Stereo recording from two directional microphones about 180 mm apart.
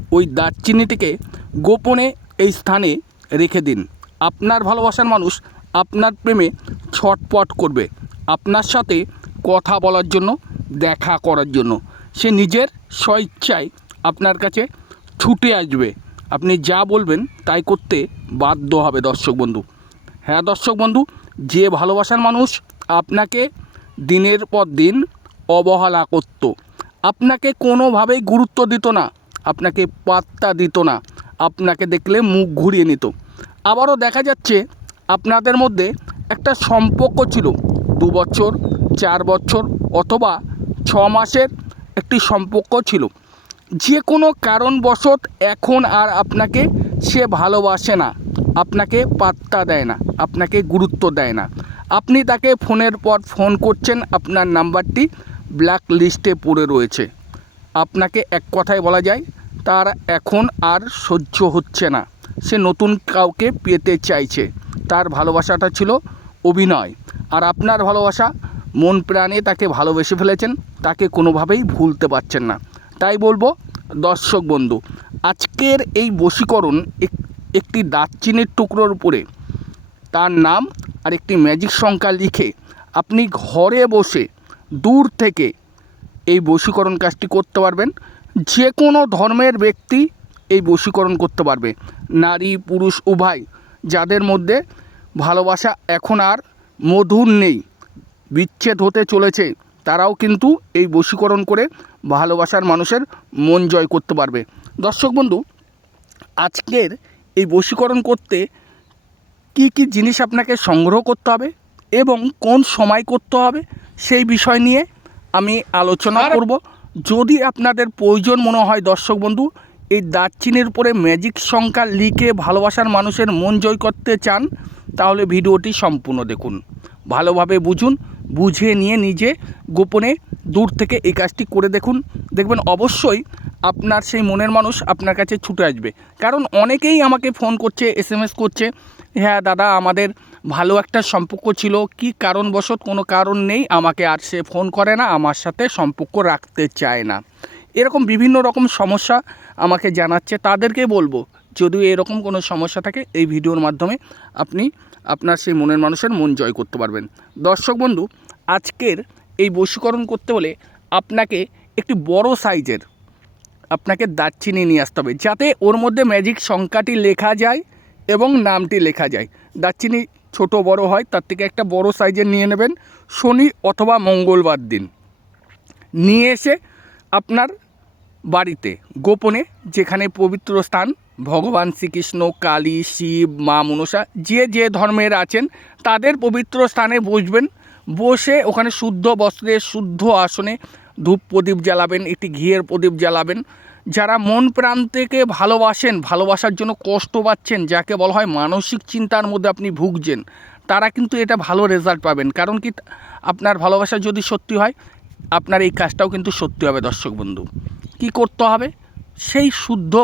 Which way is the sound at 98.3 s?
20° right (ahead or behind).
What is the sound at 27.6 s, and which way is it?
Speech, 5° right (ahead or behind).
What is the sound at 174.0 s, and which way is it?
Speech, centre (ahead or behind).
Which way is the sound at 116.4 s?
15° right (ahead or behind).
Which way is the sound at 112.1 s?
Centre (ahead or behind).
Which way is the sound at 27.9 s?
25° right (ahead or behind).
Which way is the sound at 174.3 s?
15° right (ahead or behind).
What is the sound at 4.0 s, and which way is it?
Boat, 30° right (ahead or behind).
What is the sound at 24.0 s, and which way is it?
Speech, 25° right (ahead or behind).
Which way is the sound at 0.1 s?
30° right (ahead or behind).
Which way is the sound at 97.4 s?
20° right (ahead or behind).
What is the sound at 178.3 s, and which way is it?
Speech, 10° right (ahead or behind).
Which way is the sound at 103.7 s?
15° right (ahead or behind).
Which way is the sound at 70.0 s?
20° right (ahead or behind).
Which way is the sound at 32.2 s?
5° right (ahead or behind).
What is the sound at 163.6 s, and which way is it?
Speech, 15° right (ahead or behind).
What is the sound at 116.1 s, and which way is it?
Speech, centre (ahead or behind).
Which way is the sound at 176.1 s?
10° right (ahead or behind).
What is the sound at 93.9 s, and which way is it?
Speech, 20° right (ahead or behind).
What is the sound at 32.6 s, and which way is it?
Speech, 20° right (ahead or behind).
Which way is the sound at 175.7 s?
5° left (ahead or behind).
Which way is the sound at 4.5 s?
25° right (ahead or behind).